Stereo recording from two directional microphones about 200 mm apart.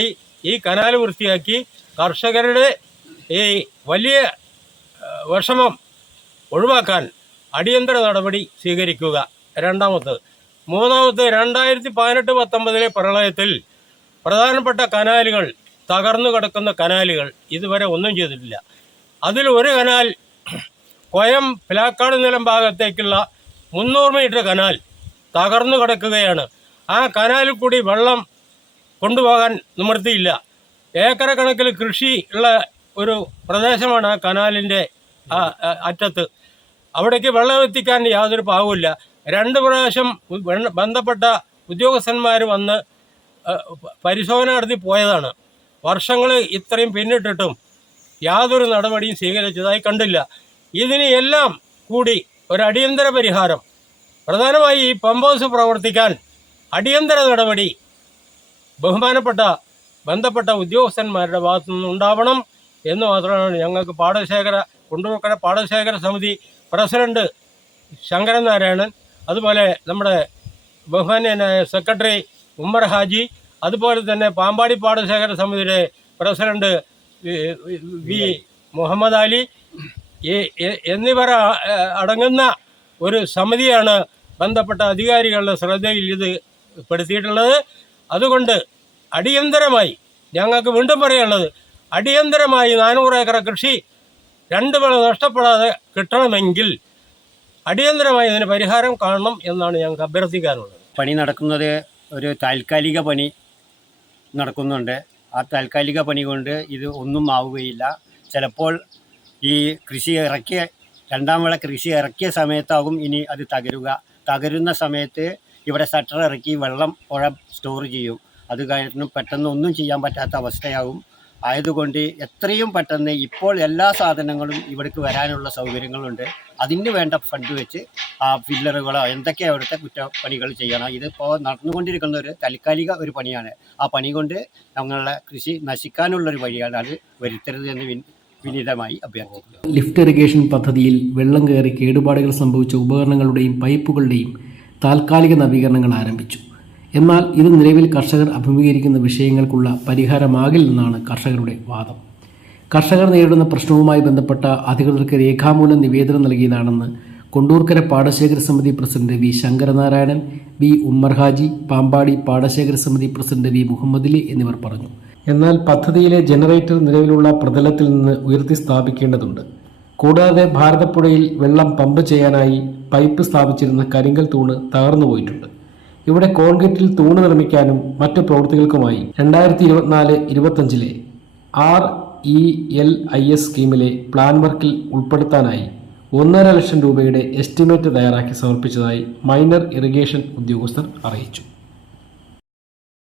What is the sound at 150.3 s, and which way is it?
A man's voice, 5° right (ahead or behind).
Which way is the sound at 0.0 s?
5° right (ahead or behind).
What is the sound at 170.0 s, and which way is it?
A man's voice, 65° right (ahead or behind).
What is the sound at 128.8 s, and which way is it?
Speech, 10° left (ahead or behind).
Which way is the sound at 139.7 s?
5° right (ahead or behind).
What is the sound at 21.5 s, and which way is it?
A man's voice, centre (ahead or behind).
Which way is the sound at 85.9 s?
5° right (ahead or behind).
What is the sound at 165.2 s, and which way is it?
A man's voice, 70° right (ahead or behind).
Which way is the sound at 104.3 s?
5° left (ahead or behind).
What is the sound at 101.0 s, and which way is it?
Speech, 5° left (ahead or behind).